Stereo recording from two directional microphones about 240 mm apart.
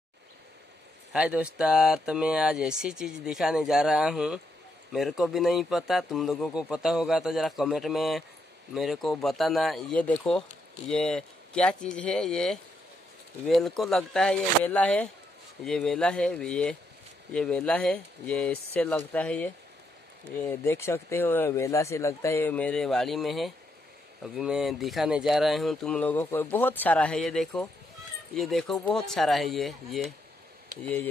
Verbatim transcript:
हाय दोस्तों, तो मैं आज ऐसी चीज़ दिखाने जा रहा हूँ। मेरे को भी नहीं पता, तुम लोगों को पता होगा तो ज़रा कमेंट में मेरे को बताना। ये देखो, ये क्या चीज़ है। ये वेल को लगता है, ये वेला है, ये वेला है, ये ये वेला है, ये इससे लगता है। ये ये देख सकते हो, वेला से लगता है। मेरे वाड़ी में है, अभी मैं दिखाने जा रहा हूँ तुम लोगों को। बहुत सारा है, ये देखो, ये देखो बहुत सारा है। ये ये ये ये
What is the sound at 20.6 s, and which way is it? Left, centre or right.
Speech, centre.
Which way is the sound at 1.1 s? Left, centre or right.
Centre.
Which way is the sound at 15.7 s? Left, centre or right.
Centre.